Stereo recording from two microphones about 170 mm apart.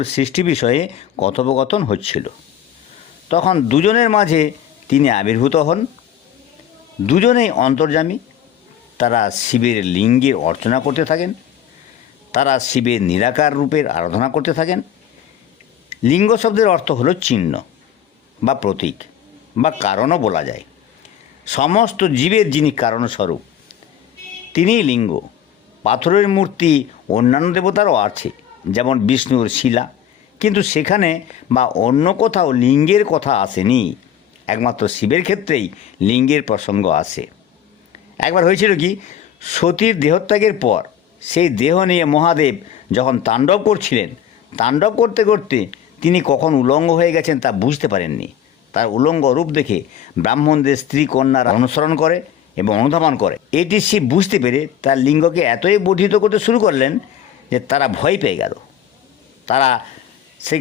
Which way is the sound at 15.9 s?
40° left (ahead or behind).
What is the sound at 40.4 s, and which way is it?
A man's voice, 40° left (ahead or behind).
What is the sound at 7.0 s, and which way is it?
Speech, 45° left (ahead or behind).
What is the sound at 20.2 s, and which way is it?
Speech, 40° left (ahead or behind).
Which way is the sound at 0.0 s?
35° left (ahead or behind).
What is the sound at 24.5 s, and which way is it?
Speech, 45° left (ahead or behind).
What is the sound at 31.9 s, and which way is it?
Speech, 35° left (ahead or behind).